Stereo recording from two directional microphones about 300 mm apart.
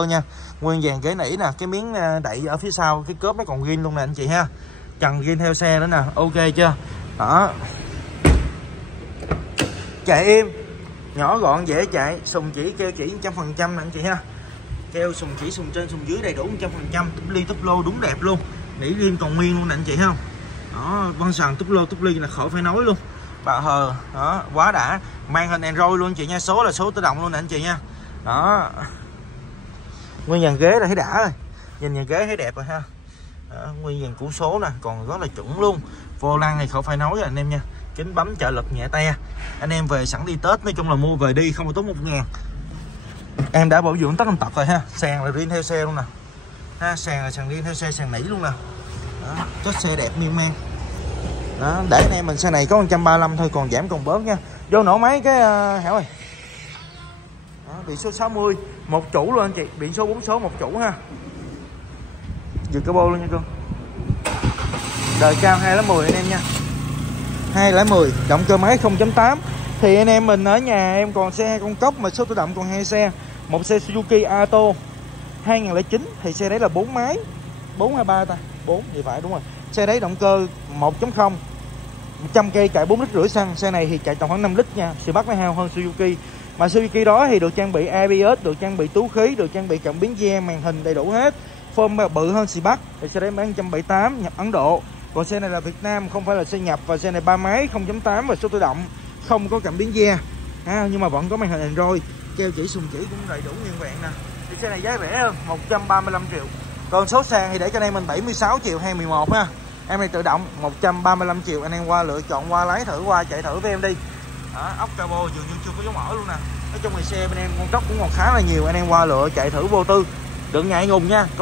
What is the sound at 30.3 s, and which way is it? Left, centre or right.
A man's voice, centre.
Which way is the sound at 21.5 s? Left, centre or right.
Left.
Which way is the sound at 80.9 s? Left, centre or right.
Centre.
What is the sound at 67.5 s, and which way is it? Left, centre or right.
Speech, centre.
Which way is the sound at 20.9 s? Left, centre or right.
Left.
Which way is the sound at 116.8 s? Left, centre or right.
Centre.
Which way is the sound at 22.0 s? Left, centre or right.
Centre.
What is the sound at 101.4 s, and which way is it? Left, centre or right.
Speech, centre.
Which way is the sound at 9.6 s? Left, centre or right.
Centre.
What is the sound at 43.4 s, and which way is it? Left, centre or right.
A man's voice, centre.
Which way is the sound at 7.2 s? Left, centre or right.
Centre.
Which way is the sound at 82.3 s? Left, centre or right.
Centre.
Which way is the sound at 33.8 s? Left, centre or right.
Centre.